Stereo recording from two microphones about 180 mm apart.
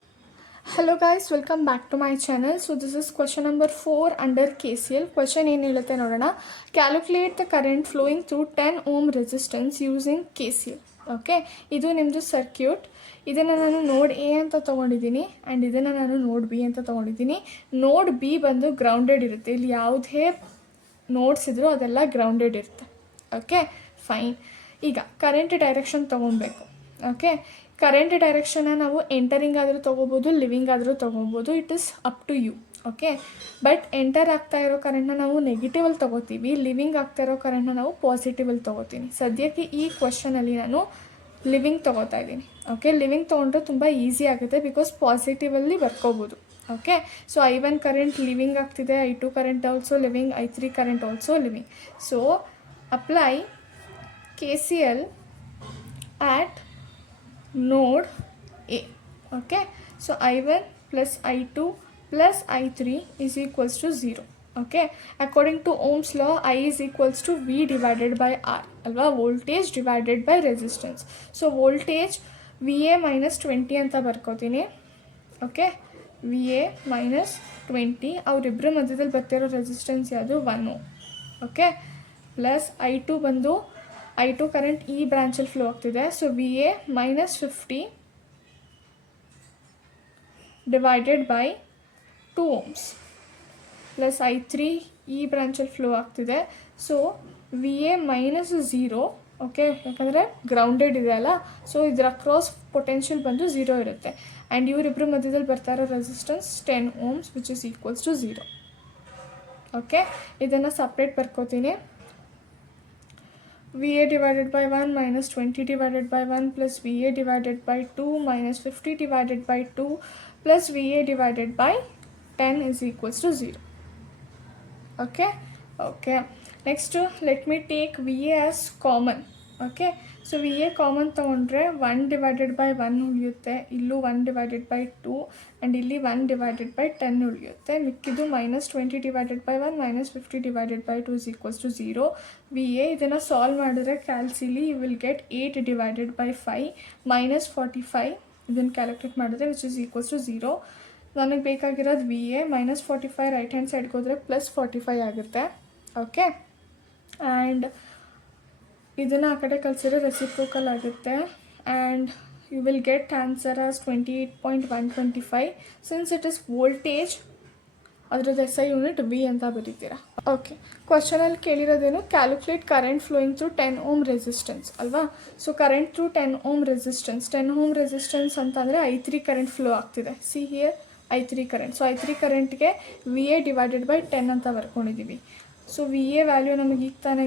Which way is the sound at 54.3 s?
45° left (ahead or behind).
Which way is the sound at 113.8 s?
40° left (ahead or behind).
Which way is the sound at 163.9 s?
35° left (ahead or behind).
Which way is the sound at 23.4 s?
30° left (ahead or behind).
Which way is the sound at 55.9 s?
35° left (ahead or behind).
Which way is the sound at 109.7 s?
35° left (ahead or behind).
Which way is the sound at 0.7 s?
25° left (ahead or behind).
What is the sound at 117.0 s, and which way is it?
A woman's voice, 35° left (ahead or behind).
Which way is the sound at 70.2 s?
35° left (ahead or behind).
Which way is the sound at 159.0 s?
35° left (ahead or behind).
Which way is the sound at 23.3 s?
30° left (ahead or behind).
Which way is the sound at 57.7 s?
40° left (ahead or behind).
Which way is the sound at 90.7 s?
35° left (ahead or behind).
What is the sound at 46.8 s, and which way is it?
A woman's voice, 35° left (ahead or behind).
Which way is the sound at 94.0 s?
35° left (ahead or behind).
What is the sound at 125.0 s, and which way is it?
A woman's voice, 30° left (ahead or behind).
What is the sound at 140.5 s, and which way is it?
Speech, 35° left (ahead or behind).